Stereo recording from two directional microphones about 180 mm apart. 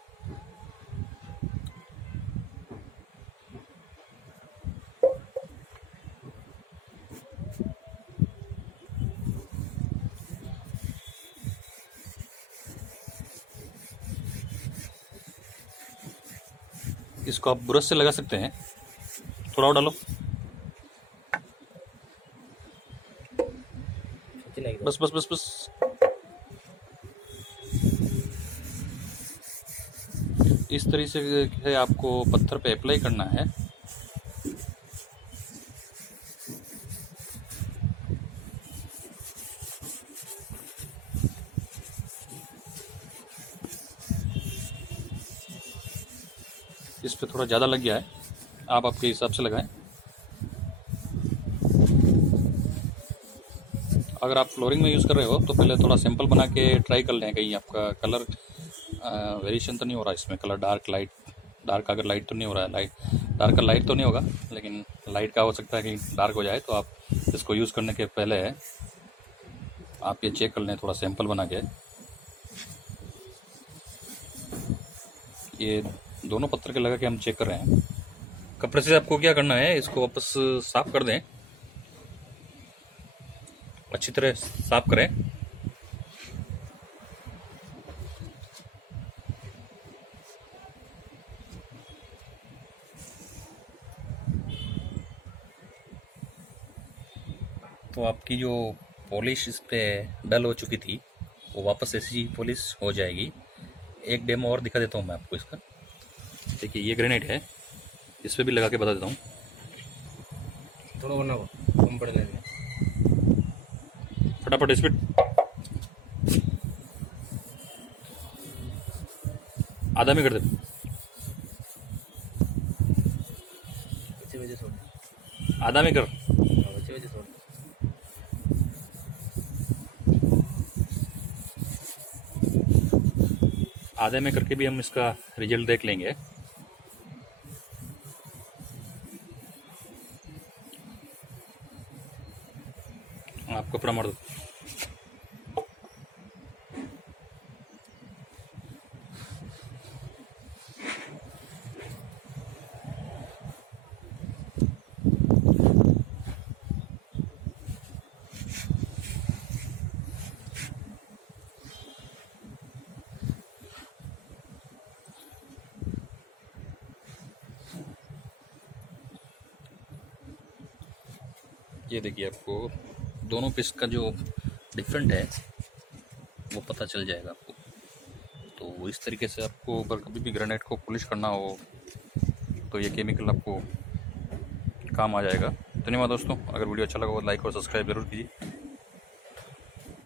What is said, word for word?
इसको आप ब्रश से लगा सकते हैं। थोड़ा और डालो, बस बस बस बस। इस तरीके से आपको पत्थर पे अप्लाई करना है। इस पे थोड़ा ज़्यादा लग गया है, आप आपके हिसाब से लगाएं। अगर आप फ्लोरिंग में यूज़ कर रहे हो तो पहले थोड़ा सैंपल बना के ट्राई कर लें, कहीं आपका कलर वेरिएशन तो नहीं हो रहा इसमें, कलर डार्क लाइट डार्क अगर लाइट तो नहीं हो रहा है, लाइट डार्क का लाइट तो नहीं होगा, लेकिन लाइट का हो सकता है कि डार्क हो जाए। तो आप इसको यूज़ करने के पहले आप ये चेक कर लें थोड़ा सैंपल बना के। ये दोनों पत्थर के लगा के हम चेक कर रहे हैं। कपड़े से आपको क्या करना है, इसको वापस साफ कर दें, अच्छी तरह साफ करें। तो आपकी जो पॉलिश इस पे डल हो चुकी थी वो वापस ऐसी पॉलिश हो जाएगी। एक डेमो और दिखा देता हूँ मैं आपको इसका। देखिए ये ग्रेनाइट है, इस पे भी लगा के बता देता हूँ। थोड़ा बना कम पड़ जाएगा, फटाफट इस पे आधा में कर देते। आधा में कर, आधे में करके भी हम इसका रिजल्ट देख लेंगे। आपको प्रमाण दो। ये देखिए आपको दोनों पीस का जो डिफरेंट है वो पता चल जाएगा आपको। तो इस तरीके से आपको अगर कभी भी ग्रेनाइट को पॉलिश करना हो तो ये केमिकल आपको काम आ जाएगा। धन्यवाद दोस्तों, अगर वीडियो अच्छा लगा तो लाइक और सब्सक्राइब जरूर कीजिए।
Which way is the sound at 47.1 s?
Centre (ahead or behind).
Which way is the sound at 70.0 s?
5° right (ahead or behind).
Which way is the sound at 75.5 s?
5° right (ahead or behind).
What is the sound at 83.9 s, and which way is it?
Speech, 5° right (ahead or behind).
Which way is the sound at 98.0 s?
10° right (ahead or behind).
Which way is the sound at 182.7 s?
Centre (ahead or behind).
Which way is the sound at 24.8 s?
5° right (ahead or behind).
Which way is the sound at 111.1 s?
65° right (ahead or behind).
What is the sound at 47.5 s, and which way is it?
Speech, centre (ahead or behind).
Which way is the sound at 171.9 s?
10° left (ahead or behind).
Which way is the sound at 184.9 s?
10° left (ahead or behind).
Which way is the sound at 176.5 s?
5° right (ahead or behind).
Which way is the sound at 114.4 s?
10° left (ahead or behind).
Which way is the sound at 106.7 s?
5° right (ahead or behind).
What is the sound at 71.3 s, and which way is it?
Speech, 5° right (ahead or behind).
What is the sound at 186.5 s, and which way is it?
Speech, 15° left (ahead or behind).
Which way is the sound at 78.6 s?
10° right (ahead or behind).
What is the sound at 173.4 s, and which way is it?
Speech, centre (ahead or behind).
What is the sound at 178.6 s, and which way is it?
Speech, centre (ahead or behind).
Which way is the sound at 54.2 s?
5° right (ahead or behind).